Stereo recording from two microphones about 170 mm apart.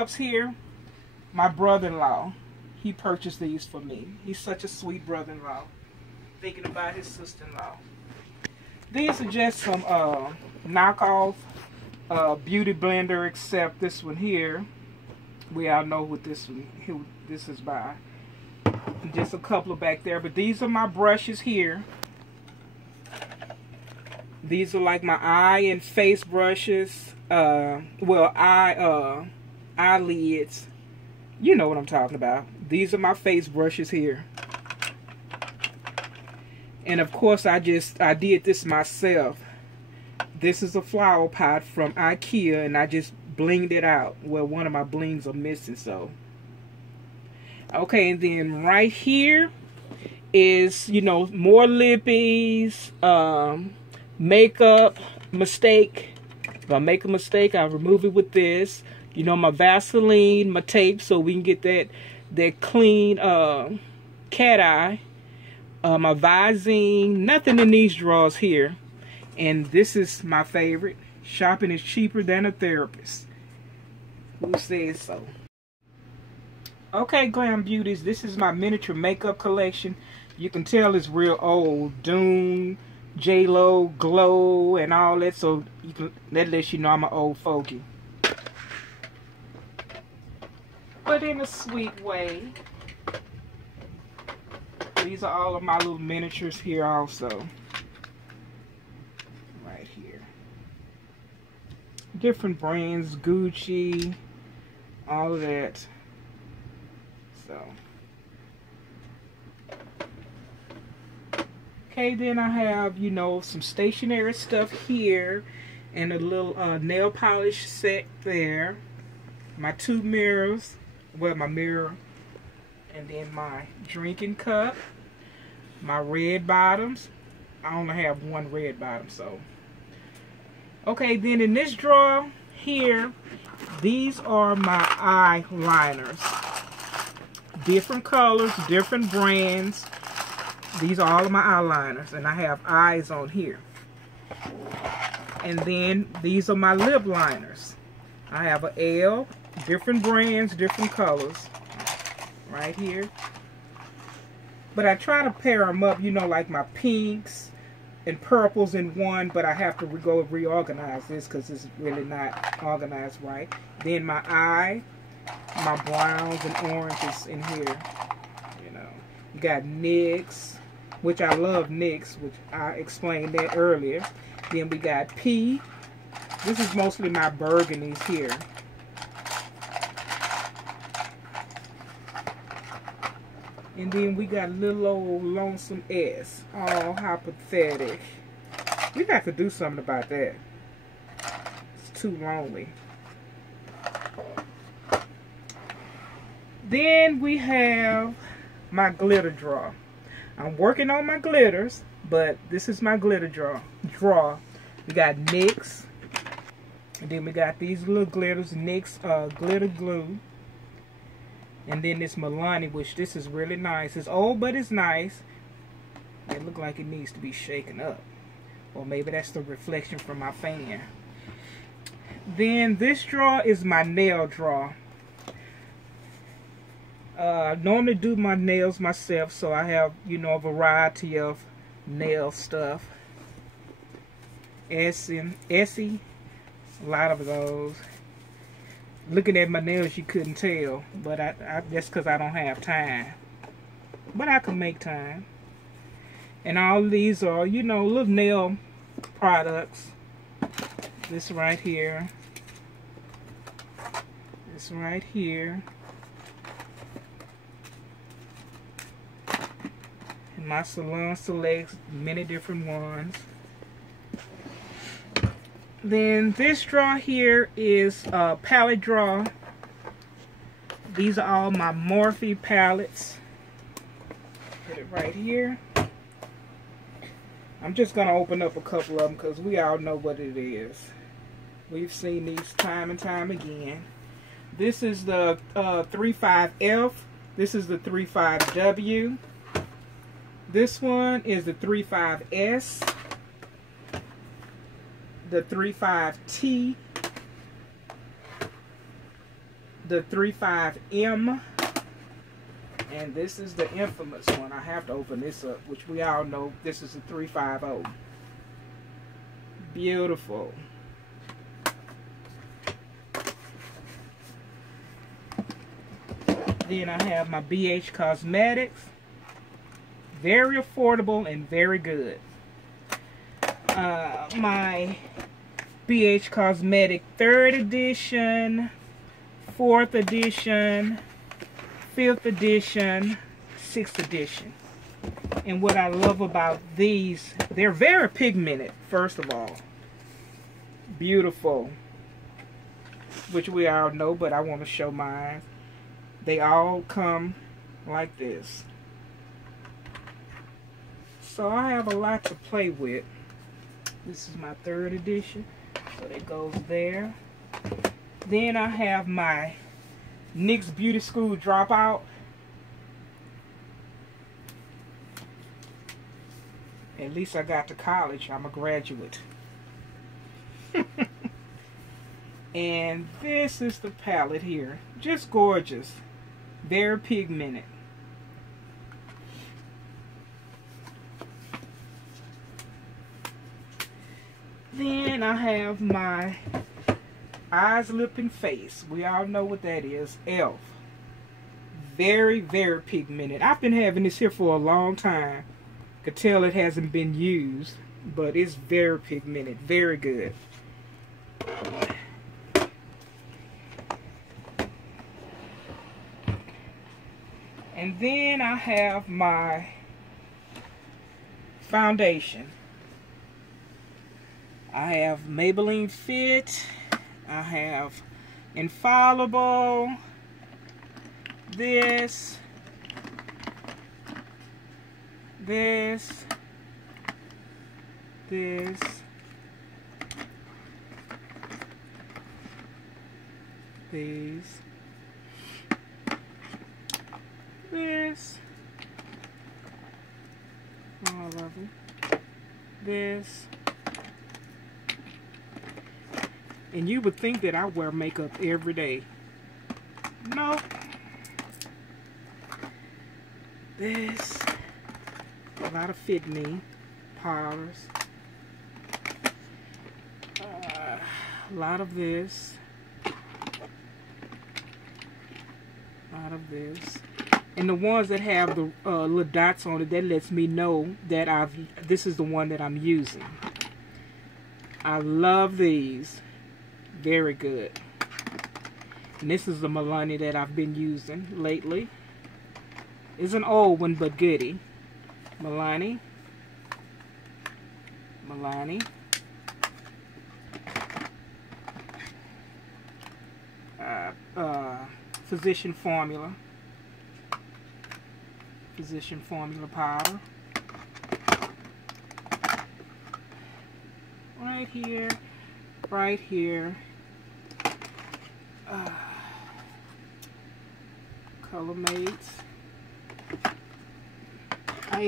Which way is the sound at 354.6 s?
5° right (ahead or behind).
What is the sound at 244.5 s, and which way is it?
Speech, 15° right (ahead or behind).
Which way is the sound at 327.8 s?
5° right (ahead or behind).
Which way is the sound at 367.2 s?
35° right (ahead or behind).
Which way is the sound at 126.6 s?
40° right (ahead or behind).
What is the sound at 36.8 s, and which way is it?
Speech, 55° right (ahead or behind).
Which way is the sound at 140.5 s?
15° right (ahead or behind).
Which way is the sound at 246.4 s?
10° right (ahead or behind).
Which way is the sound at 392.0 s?
45° right (ahead or behind).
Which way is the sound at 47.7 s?
65° right (ahead or behind).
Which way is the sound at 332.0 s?
10° right (ahead or behind).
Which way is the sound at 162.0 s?
15° right (ahead or behind).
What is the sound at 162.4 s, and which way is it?
Speech, centre (ahead or behind).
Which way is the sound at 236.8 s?
15° right (ahead or behind).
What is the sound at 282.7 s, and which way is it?
Speech, 25° right (ahead or behind).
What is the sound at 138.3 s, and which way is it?
Speech, centre (ahead or behind).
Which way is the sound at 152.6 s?
10° right (ahead or behind).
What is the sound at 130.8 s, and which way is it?
Speech, 10° right (ahead or behind).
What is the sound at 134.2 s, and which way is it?
Speech, 35° right (ahead or behind).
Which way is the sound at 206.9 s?
15° right (ahead or behind).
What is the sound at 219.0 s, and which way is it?
Speech, 10° right (ahead or behind).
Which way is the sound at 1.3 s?
35° right (ahead or behind).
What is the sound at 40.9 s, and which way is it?
Speech, 65° right (ahead or behind).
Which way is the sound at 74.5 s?
60° right (ahead or behind).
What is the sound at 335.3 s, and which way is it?
Speech, centre (ahead or behind).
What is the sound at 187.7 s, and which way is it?
Speech, 10° right (ahead or behind).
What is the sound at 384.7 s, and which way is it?
Speech, centre (ahead or behind).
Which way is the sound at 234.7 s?
20° right (ahead or behind).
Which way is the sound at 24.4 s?
55° right (ahead or behind).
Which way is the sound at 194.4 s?
5° left (ahead or behind).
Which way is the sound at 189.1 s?
15° right (ahead or behind).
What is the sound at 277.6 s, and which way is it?
Speech, 20° right (ahead or behind).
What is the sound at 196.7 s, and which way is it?
Speech, 5° right (ahead or behind).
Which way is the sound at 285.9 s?
40° right (ahead or behind).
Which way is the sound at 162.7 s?
15° right (ahead or behind).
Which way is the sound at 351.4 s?
20° right (ahead or behind).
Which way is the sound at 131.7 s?
40° right (ahead or behind).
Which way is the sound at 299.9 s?
20° right (ahead or behind).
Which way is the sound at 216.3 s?
15° right (ahead or behind).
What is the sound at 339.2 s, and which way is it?
Speech, 5° left (ahead or behind).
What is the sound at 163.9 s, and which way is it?
Speech, 20° right (ahead or behind).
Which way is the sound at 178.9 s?
5° right (ahead or behind).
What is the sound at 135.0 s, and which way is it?
Speech, 20° right (ahead or behind).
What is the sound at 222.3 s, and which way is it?
Speech, 10° right (ahead or behind).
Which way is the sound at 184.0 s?
15° right (ahead or behind).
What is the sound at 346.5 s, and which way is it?
Speech, 20° right (ahead or behind).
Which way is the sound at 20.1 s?
15° right (ahead or behind).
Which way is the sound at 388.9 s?
30° right (ahead or behind).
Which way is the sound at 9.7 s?
35° right (ahead or behind).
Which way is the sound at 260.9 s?
15° right (ahead or behind).